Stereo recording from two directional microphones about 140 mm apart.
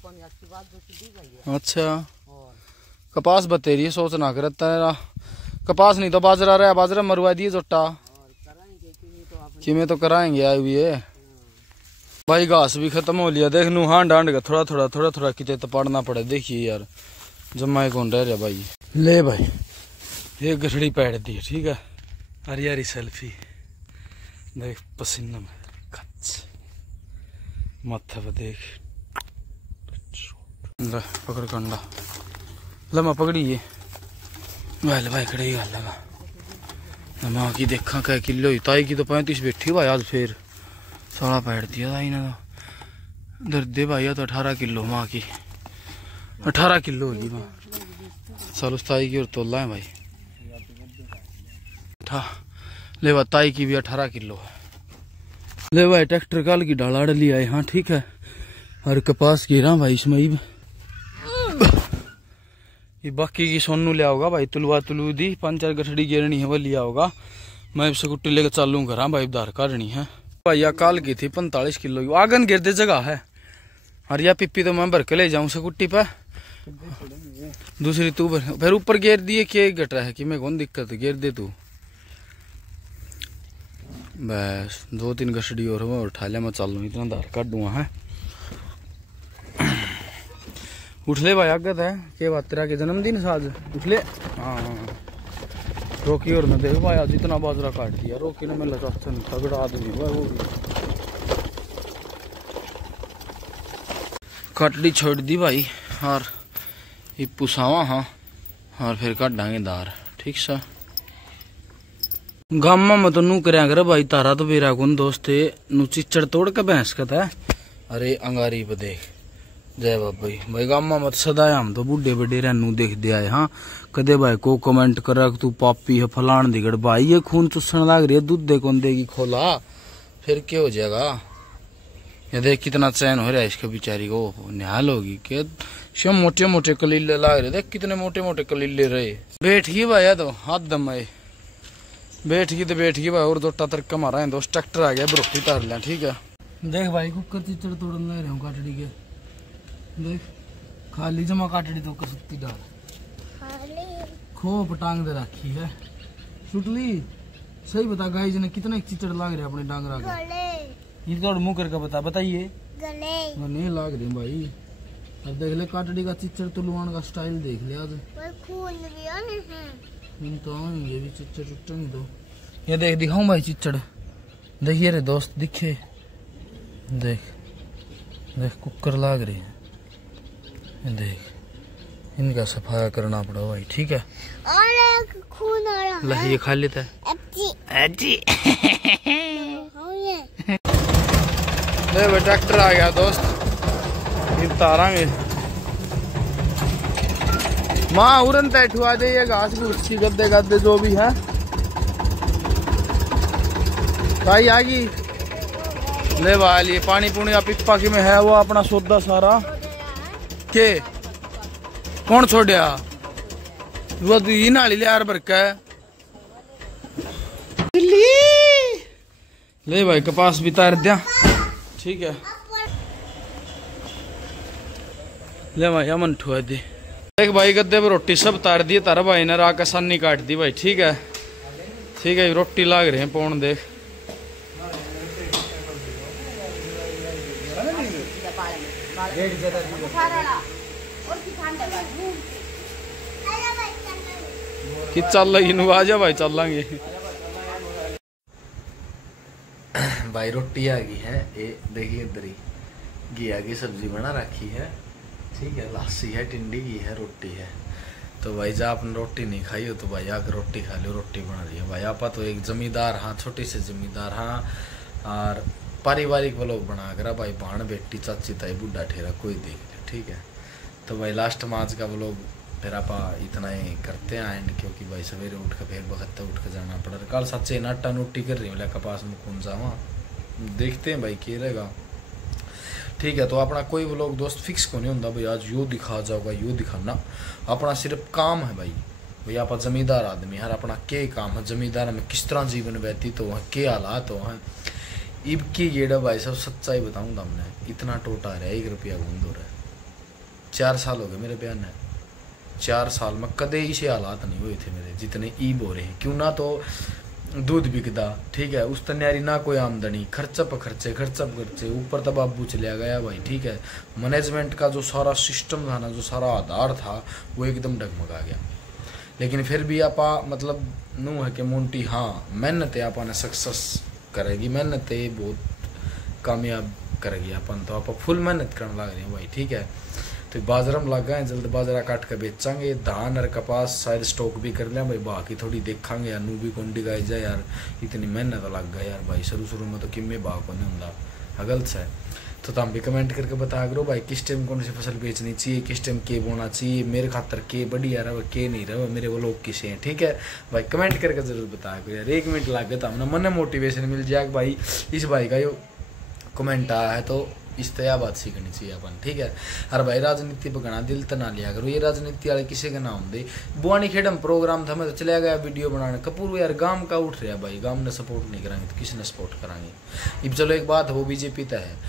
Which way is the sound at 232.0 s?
5° left (ahead or behind).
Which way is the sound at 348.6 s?
5° right (ahead or behind).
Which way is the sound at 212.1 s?
10° right (ahead or behind).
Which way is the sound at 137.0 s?
15° left (ahead or behind).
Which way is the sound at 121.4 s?
15° left (ahead or behind).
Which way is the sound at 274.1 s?
Centre (ahead or behind).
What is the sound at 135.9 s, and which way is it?
A man's voice, 40° left (ahead or behind).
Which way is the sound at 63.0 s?
15° left (ahead or behind).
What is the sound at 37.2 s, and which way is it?
Speech, 5° right (ahead or behind).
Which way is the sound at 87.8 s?
10° right (ahead or behind).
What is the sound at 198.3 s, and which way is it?
Speech, 10° left (ahead or behind).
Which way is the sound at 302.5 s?
5° right (ahead or behind).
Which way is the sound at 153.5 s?
50° right (ahead or behind).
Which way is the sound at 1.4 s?
Centre (ahead or behind).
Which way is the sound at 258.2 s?
Centre (ahead or behind).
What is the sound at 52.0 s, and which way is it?
Speech, 5° left (ahead or behind).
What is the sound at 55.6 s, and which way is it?
Speech, 10° left (ahead or behind).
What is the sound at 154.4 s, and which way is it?
Speech, 15° left (ahead or behind).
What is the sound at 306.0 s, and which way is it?
Speech, 5° right (ahead or behind).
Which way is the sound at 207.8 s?
25° right (ahead or behind).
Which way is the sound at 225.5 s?
Centre (ahead or behind).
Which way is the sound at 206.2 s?
10° right (ahead or behind).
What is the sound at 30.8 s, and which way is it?
Speech, centre (ahead or behind).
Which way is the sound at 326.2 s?
Centre (ahead or behind).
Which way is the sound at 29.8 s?
15° left (ahead or behind).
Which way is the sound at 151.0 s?
10° left (ahead or behind).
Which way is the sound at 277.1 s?
5° right (ahead or behind).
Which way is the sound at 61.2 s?
35° left (ahead or behind).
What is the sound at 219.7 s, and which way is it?
A man's voice, 5° left (ahead or behind).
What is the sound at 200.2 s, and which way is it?
Speech, 25° left (ahead or behind).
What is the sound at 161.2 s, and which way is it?
Speech, 15° left (ahead or behind).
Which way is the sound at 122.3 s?
15° left (ahead or behind).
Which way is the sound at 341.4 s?
Centre (ahead or behind).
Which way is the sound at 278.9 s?
5° right (ahead or behind).